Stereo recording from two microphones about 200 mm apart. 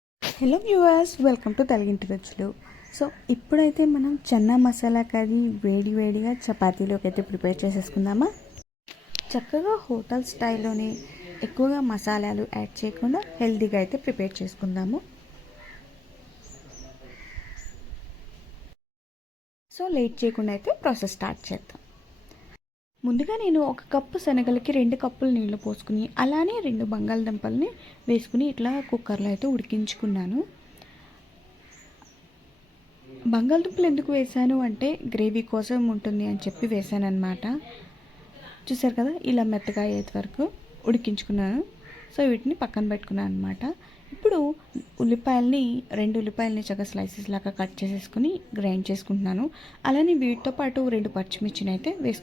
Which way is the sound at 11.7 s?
5° right (ahead or behind).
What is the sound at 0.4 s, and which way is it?
A woman's voice, 30° left (ahead or behind).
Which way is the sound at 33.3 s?
5° left (ahead or behind).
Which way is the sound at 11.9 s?
10° left (ahead or behind).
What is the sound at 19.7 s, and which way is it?
Speech, 10° left (ahead or behind).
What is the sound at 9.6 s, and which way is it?
A woman's voice, 10° right (ahead or behind).